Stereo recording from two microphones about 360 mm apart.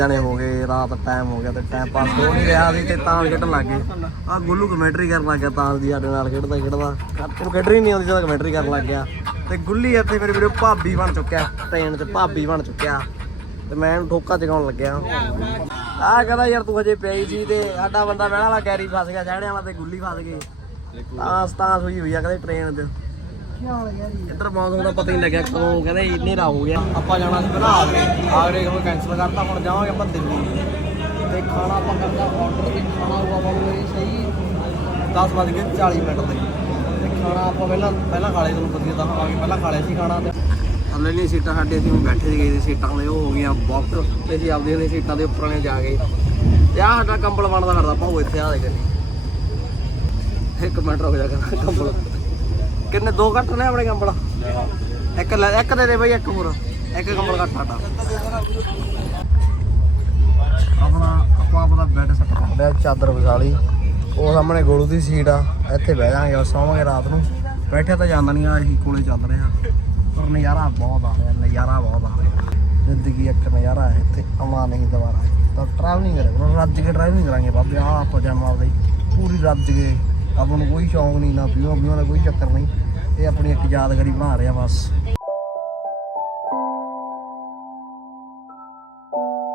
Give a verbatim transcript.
ਜਾਣੇ ਹੋ ਗਏ, ਰਾਤ ਟਾਈਮ ਹੋ ਗਿਆ ਤੇ ਟਾਈਮ ਪਾਸ ਹੋ ਨਹੀਂ ਰਿਹਾ ਸੀ ਤੇ ਤਾਲ ਖੇਡਣ ਲੱਗ ਗਏ। ਆ ਗੁੱਲੂ ਕਮੈਂਟਰੀ ਕਰਨ ਲੱਗ ਗਿਆ ਤਾਲ ਦੀ ਸਾਡੇ ਨਾਲ ਖੇਡਦਾ ਖੇਡਦਾ ਤੈਨੂੰ ਖੇਡਣੀ ਨਹੀਂ ਆਉਂਦੀ ਜਦੋਂ ਕਮੈਂਟਰੀ ਕਰਨ ਲੱਗ ਗਿਆ। ਤੇ ਗੁੱਲੀ ਇੱਥੇ ਮੇਰੀ ਵੀਡੀਓ ਭਾਬੀ ਬਣ ਚੁੱਕਿਆ, ਟ੍ਰੇਨ 'ਚ ਭਾਬੀ ਬਣ ਚੁੱਕਿਆ ਤੇ ਮੈਂ ਇਹਨੂੰ ਠੋਕਾ ਚਗਾਉਣ ਲੱਗਿਆ। ਆਹ ਕਹਿੰਦਾ ਯਾਰ ਤੂੰ ਹਜੇ ਪਈ ਸੀ ਤੇ ਸਾਡਾ ਬੰਦਾ ਬਹਿਣ ਵਾਲਾ ਗੈਰੀ ਫਸ ਗਿਆ, ਚੜ੍ਹਨੇ ਵਾਲਾ ਤੇ ਗੁੱਲੀ ਫਸ ਗਈ। ਤਾਂ ਸਤਾਂਸ ਹੋਈ ਹੋਈ ਆ ਕਹਿੰਦੇ ਟ੍ਰੇਨ 'ਚ। ਇੱਧਰ ਮੌਸਮ ਦਾ ਪਤਾ ਹੀ ਲੱਗਿਆ ਕਦੋਂ ਕਹਿੰਦੇ ਹਨੇਰਾ ਹੋ ਗਿਆ। ਆਪਾਂ ਜਾਣਾ ਸੀ ਪਹਿਲਾਂ ਆਗਰੇ, ਆਗਰੇ ਨੂੰ ਕੈਂਸਲ ਕਰਤਾ, ਹੁਣ ਜਾਵਾਂਗੇ ਆਪਾਂ ਦਿੱਲੀ ਤੇ ਖਾਣਾ ਆਪਾਂ ਕਰਦਾ ਆਰਡਰ ਤੇ ਖਾਣਾ ਹੋਊਗਾ ਆਪਾਂ ਸਹੀ ਦਸ ਵੱਜ ਕੇ ਚਾਲੀ ਮਿੰਟ ਤੇ ਤੇ ਖਾਣਾ ਆਪਾਂ ਪਹਿਲਾਂ ਪਹਿਲਾਂ ਖਾ ਲਿਆ, ਤੁਹਾਨੂੰ ਵਧੀਆ ਤਾਂ ਆ ਕੇ ਪਹਿਲਾਂ ਖਾ ਲਿਆ ਸੀ ਖਾਣਾ। ਤੇ ਥੱਲੇ ਨਹੀਂ ਸੀਟਾਂ ਸਾਡੇ, ਅਸੀਂ ਬੈਠੇ ਸੀ ਗਏ ਸੀਟਾਂ ਵਾਲੇ ਉਹ ਹੋ ਗਈਆਂ ਬੁੱਕ ਤੇ ਅਸੀਂ ਆਪਦੀਆਂ ਨੇ ਸੀਟਾਂ ਦੇ ਉੱਪਰ ਨੇ ਜਾ ਕੇ ਤੇ ਆਹ ਸਾਡਾ ਕੰਬਲ ਬਣਦਾ ਫਿਰਦਾ ਭਾਊ ਇੱਥੇ ਆ ਦੇ ਕਰੀ। ਇੱਕ ਮਿੰਟ ਰੁਕ ਜਾ ਕਰ ਕੰਬਲ ਕਿੰਨੇ ਦੋ ਘੱਟ ਨੇ ਆਪਣੇ ਕੰਬਲ? ਇੱਕ ਇੱਕ ਦੇ ਦੇ ਬਈ, ਇੱਕ ਹੋਰ ਇੱਕ ਕੰਬਲ ਘੱਟ ਸਾਡਾ। ਆਪਣਾ ਆਪਾਂ ਆਪਣਾ ਬੈੱਡ ਸੈੱਟ ਕਰ ਲਿਆ, ਚਾਦਰ ਵਿਛਾ ਲਈ, ਉਹ ਸਾਹਮਣੇ ਗੋਲੂ ਦੀ ਸੀਟ ਆ, ਇੱਥੇ ਬਹਿ ਜਾਵਾਂਗੇ ਸੌਵਾਂਗੇ ਰਾਤ ਨੂੰ। ਬੈਠਿਆ ਤਾਂ ਜਾਂਦਾ ਨਹੀਂ, ਅਸੀਂ ਕੋਲੇ ਚੱਲ ਰਹੇ ਆ ਪਰ ਨਜ਼ਾਰਾ ਬਹੁਤ ਆ ਰਿਹਾ, ਨਜ਼ਾਰਾ ਬਹੁਤ ਆ ਰਿਹਾ। ਜ਼ਿੰਦਗੀ ਇੱਕ ਨਜ਼ਾਰਾ ਹੈ, ਇੱਥੇ ਆਉਣਾ ਨਹੀਂ ਦੁਬਾਰਾ। ਤਾਂ ਟਰੈਵਲਿੰਗ ਕਰੇ ਰੱਜ ਕੇ ਟਰੈਵਲਿੰਗ ਕਰਾਂਗੇ ਬਾਬੇ। ਆਹ ਆਪਾਂ ਜਨਮ ਆਪਦਾ ਪੂਰੀ ਰੱਜ ਕੇ, ਆਪਾਂ ਨੂੰ ਕੋਈ ਸ਼ੌਂਕ ਨਹੀਂ, ਨਾ ਪੀਓ ਪੀਓ ਦਾ ਕੋਈ ਚੱਕਰ ਨਹੀਂ। ਇਹ ਆਪਣੀ ਇੱਕ ਯਾਦਗਾਰੀ ਬਣਾ ਰਿਹਾ ਬਸ।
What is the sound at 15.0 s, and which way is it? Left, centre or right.
Speech, left.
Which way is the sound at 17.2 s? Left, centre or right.
Centre.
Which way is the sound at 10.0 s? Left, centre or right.
Centre.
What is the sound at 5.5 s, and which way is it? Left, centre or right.
Speech, centre.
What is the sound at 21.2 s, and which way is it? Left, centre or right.
Speech, centre.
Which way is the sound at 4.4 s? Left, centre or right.
Right.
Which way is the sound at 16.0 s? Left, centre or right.
Centre.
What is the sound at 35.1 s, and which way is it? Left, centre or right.
Speech, centre.